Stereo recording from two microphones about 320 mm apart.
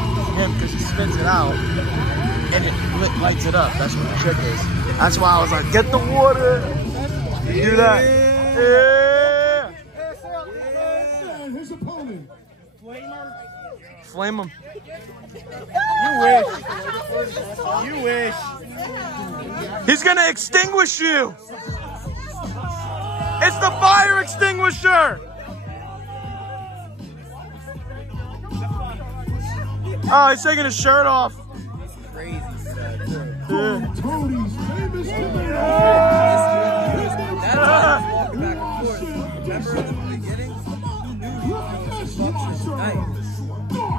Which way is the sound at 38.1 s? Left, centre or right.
Right.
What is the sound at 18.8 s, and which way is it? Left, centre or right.
Children playing, centre.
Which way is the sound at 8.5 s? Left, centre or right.
Centre.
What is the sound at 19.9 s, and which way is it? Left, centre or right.
A man's voice, centre.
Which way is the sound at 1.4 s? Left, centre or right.
Centre.